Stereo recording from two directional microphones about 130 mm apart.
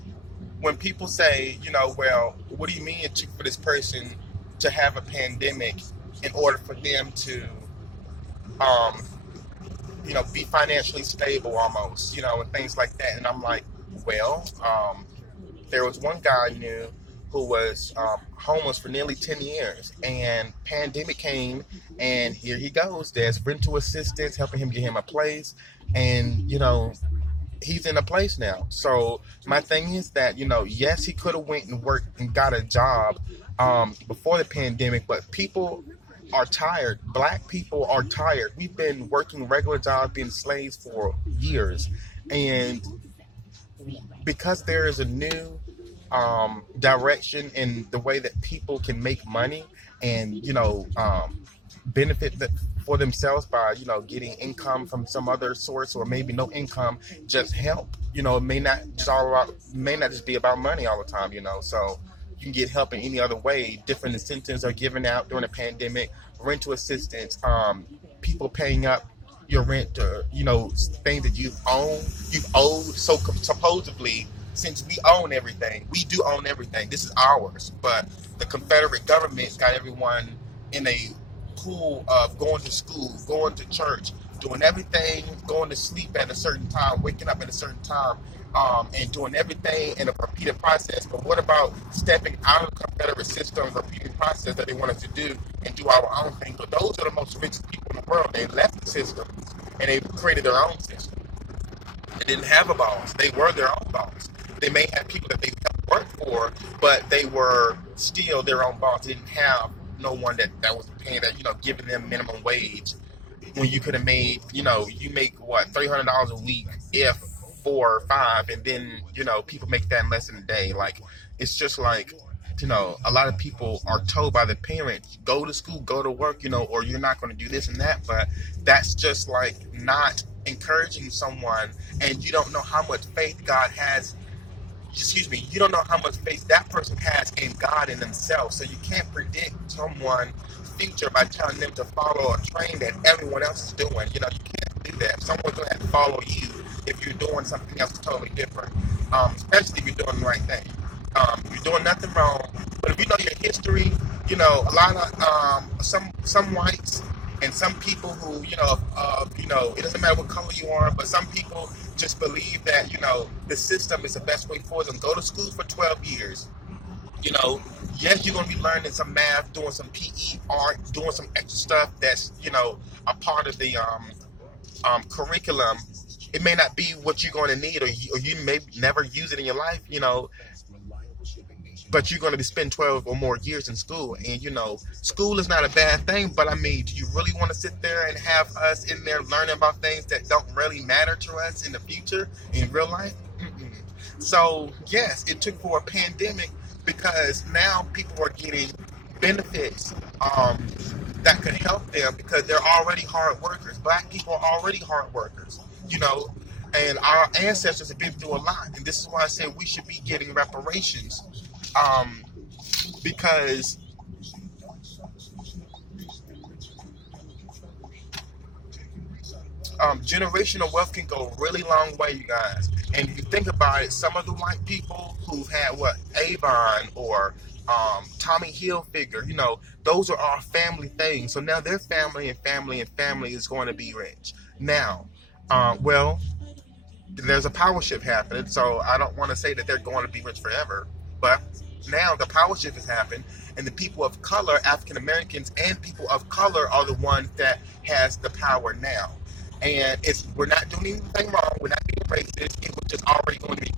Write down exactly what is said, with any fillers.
when people say, you know, well, what do you mean for this person to have a pandemic in order for them to, um, you know, be financially stable almost, you know, and things like that. And I'm like, well, um, there was one guy I knew who was um, homeless for nearly ten years, and pandemic came, and here he goes. There's rental assistance helping him get him a place, and, you know, he's in a place now. So my thing is that, you know, yes, he could have went and worked and got a job um, before the pandemic, but people are tired. Black people are tired. We've been working regular jobs, being slaves for years, and because there is a new um, direction in the way that people can make money and, you know, um, benefit the, for themselves by, you know, getting income from some other source, or maybe no income, just help. You know, it may not just all about, may not just be about money all the time, you know. So you can get help in any other way. Different incentives are given out during the pandemic, rental assistance, um, people paying up your rent, or, you know, things that you've owned, you've owed. So supposedly, since we own everything, we do own everything. This is ours. But the Confederate government got everyone in a pool of going to school, going to church, doing everything, going to sleep at a certain time, waking up at a certain time, um, and doing everything in a repeated process. But what about stepping out of the Confederate system, repeated process that they want us to do, and do our own thing? But those are the most rich people in the world. They left the system and they created their own system. They didn't have a boss. They were their own boss. They may have people that they worked for, but they were still their own boss. They didn't have no one that, that was paying that, you know, giving them minimum wage when you could have made, you know, you make what, three hundred dollars a week, if four or five, and then, you know, people make that in less than a day. Like, it's just like, you know, a lot of people are told by the parents, go to school, go to work, you know, or you're not going to do this and that. But that's just like not encouraging someone, and you don't know how much faith God has. Excuse me, you don't know how much faith that person has in God and themselves. So you can't predict someone's future by telling them to follow a train that everyone else is doing. You know, you can't do that. Someone's going to have to follow you if you're doing something else totally different, um, especially if you're doing the right thing. Um, you're doing nothing wrong. But if you know your history, you know, a lot of um, some some whites and some people who, you know, uh, you know, it doesn't matter what color you are, but some people just believe that, you know, the system is the best way for them. Go to school for twelve years. You know, yes, you're going to be learning some math, doing some P E, art, doing some extra stuff that's, you know, a part of the um, um, curriculum. It may not be what you're going to need, or you, or you may never use it in your life, you know, but you're going to be spending twelve or more years in school. And, you know, school is not a bad thing, but I mean, do you really want to sit there and have us in there learning about things that don't really matter to us in the future, in real life? Mm-mm. So, yes, it took for a pandemic, because now people are getting benefits um, that could help them, because they're already hard workers. Black people are already hard workers, you know, and our ancestors have been through a lot. And this is why I said we should be getting reparations. Um, because um, generational wealth can go a really long way, you guys. And if you think about it, some of the white people who've had what, Avon or um, Tommy Hilfiger, you know, those are our family things. So now their family and family and family is going to be rich. Now, uh, well, there's a power shift happening, so I don't want to say that they're going to be rich forever. But now the power shift has happened, and the people of color, African Americans and people of color, are the ones that has the power now. And it's we're not doing anything wrong. We're not being racist. It was just already going to be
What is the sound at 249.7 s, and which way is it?
Speech, 20° right (ahead or behind).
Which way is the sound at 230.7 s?
15° right (ahead or behind).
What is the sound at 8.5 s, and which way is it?
Speech, 20° right (ahead or behind).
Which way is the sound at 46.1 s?
20° right (ahead or behind).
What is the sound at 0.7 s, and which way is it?
Speech, 20° right (ahead or behind).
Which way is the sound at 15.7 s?
20° right (ahead or behind).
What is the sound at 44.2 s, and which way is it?
Speech, 20° right (ahead or behind).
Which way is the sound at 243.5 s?
20° right (ahead or behind).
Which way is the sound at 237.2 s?
15° right (ahead or behind).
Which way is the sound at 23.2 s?
15° right (ahead or behind).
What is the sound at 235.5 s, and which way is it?
Speech, 15° right (ahead or behind).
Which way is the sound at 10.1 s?
15° right (ahead or behind).